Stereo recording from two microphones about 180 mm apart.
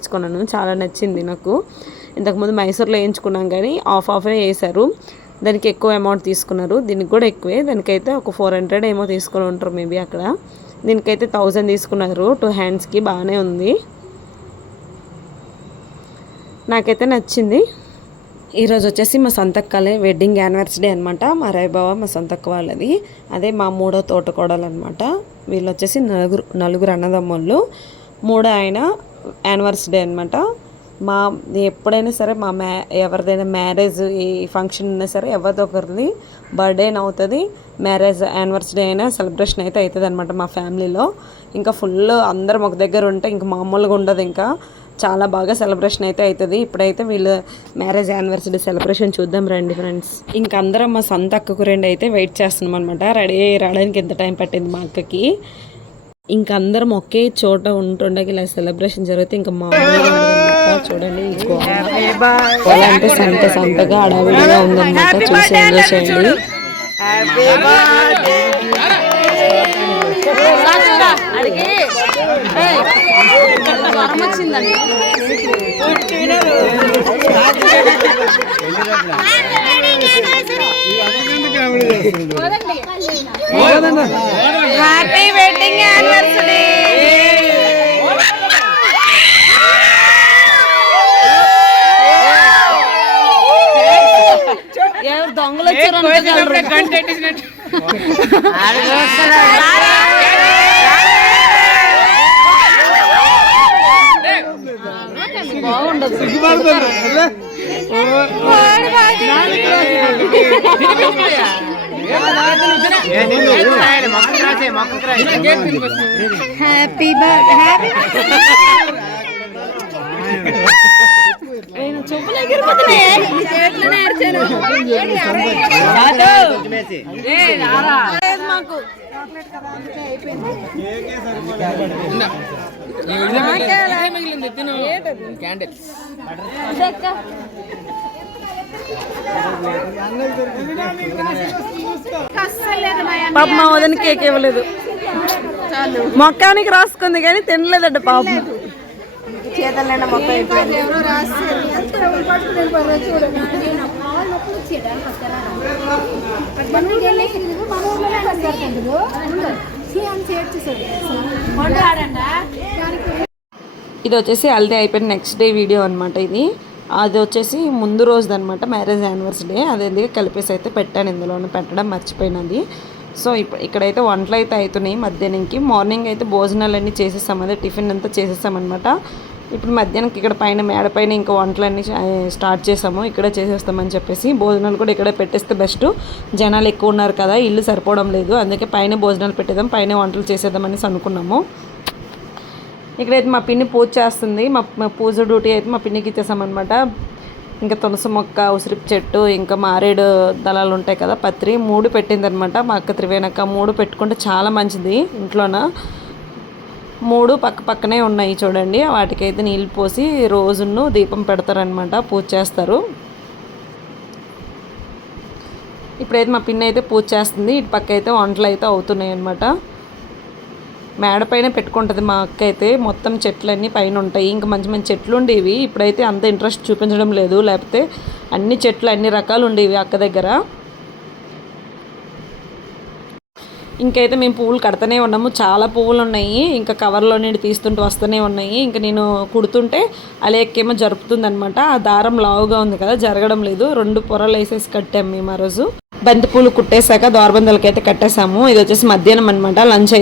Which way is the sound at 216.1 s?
20° left (ahead or behind).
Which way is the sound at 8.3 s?
20° left (ahead or behind).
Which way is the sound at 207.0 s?
20° left (ahead or behind).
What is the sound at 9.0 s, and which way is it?
Speech, 15° left (ahead or behind).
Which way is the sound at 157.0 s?
70° left (ahead or behind).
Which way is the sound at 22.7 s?
45° left (ahead or behind).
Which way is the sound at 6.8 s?
5° right (ahead or behind).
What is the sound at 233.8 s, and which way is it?
A woman's voice, 30° left (ahead or behind).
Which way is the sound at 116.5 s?
55° right (ahead or behind).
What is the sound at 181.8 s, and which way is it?
Speech, 25° left (ahead or behind).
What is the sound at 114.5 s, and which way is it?
Chatter, 5° left (ahead or behind).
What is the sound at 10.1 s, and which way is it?
Speech, 20° left (ahead or behind).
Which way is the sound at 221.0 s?
20° left (ahead or behind).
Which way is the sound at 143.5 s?
10° left (ahead or behind).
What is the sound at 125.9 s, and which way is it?
A woman's voice, 40° left (ahead or behind).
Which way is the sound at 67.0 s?
20° left (ahead or behind).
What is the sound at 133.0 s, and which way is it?
A woman's voice, 35° left (ahead or behind).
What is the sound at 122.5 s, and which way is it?
A woman's voice, 10° left (ahead or behind).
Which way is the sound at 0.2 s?
10° left (ahead or behind).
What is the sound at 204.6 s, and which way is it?
Speech, 20° left (ahead or behind).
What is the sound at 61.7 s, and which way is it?
Speech, 15° left (ahead or behind).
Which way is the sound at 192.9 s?
15° left (ahead or behind).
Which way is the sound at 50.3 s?
45° left (ahead or behind).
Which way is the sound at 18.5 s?
50° left (ahead or behind).